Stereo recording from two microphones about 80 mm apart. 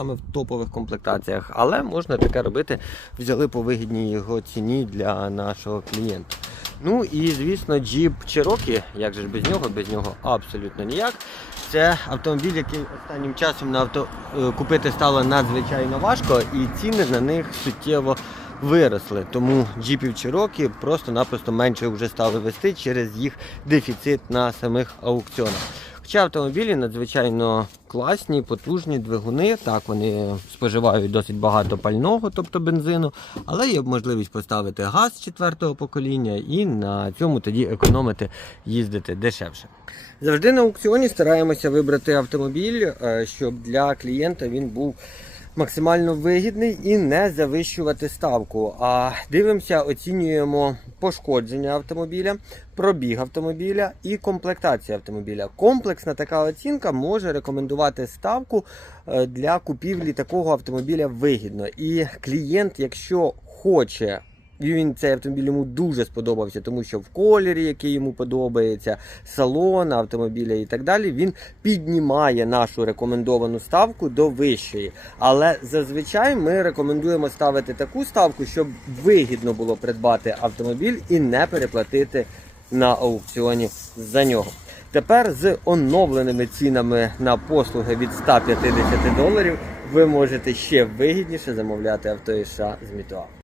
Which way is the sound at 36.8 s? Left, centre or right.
Left.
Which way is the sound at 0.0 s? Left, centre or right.
Left.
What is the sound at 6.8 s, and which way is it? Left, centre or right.
Speech, left.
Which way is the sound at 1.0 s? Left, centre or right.
Left.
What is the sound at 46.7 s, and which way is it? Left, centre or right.
Speech, right.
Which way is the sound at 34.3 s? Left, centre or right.
Left.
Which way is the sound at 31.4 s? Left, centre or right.
Left.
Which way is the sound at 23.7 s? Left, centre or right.
Centre.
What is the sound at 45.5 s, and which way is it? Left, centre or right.
Speech, right.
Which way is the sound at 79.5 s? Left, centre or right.
Centre.